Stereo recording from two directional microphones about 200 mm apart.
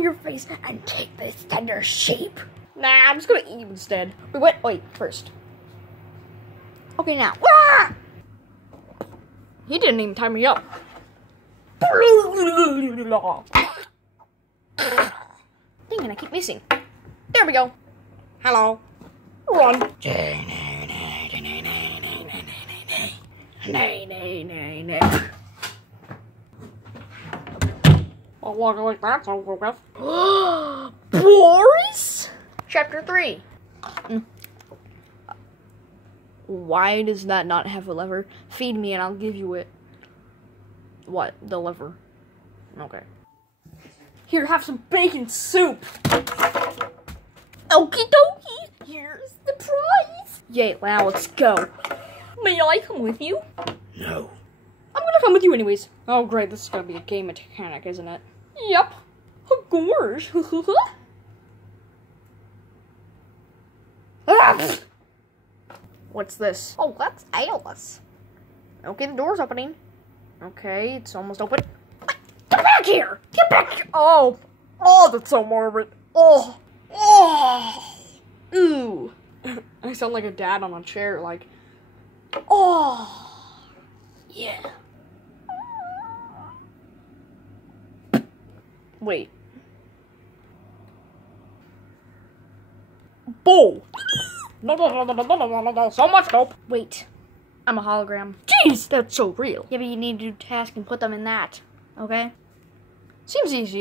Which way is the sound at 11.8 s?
25° right (ahead or behind).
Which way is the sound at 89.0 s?
25° right (ahead or behind).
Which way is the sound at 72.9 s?
20° right (ahead or behind).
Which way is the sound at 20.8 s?
25° right (ahead or behind).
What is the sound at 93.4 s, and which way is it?
A woman's voice, 25° right (ahead or behind).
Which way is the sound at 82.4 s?
20° right (ahead or behind).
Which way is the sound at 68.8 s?
15° right (ahead or behind).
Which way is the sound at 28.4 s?
25° right (ahead or behind).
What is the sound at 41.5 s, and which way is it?
A woman's voice, 25° right (ahead or behind).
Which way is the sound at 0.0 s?
20° right (ahead or behind).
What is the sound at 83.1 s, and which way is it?
Music, 25° right (ahead or behind).